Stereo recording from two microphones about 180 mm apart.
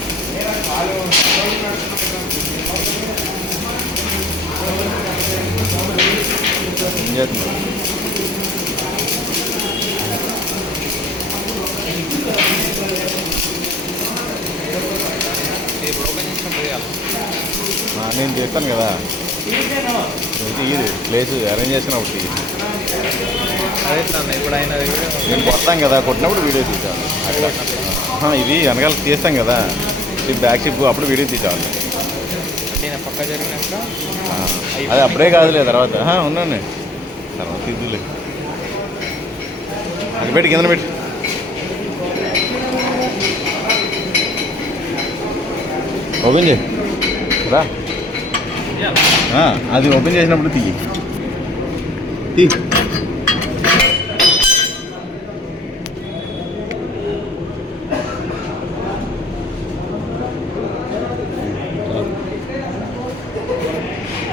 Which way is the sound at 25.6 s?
15° right (ahead or behind).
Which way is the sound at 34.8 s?
15° right (ahead or behind).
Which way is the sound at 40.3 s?
20° right (ahead or behind).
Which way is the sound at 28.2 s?
15° right (ahead or behind).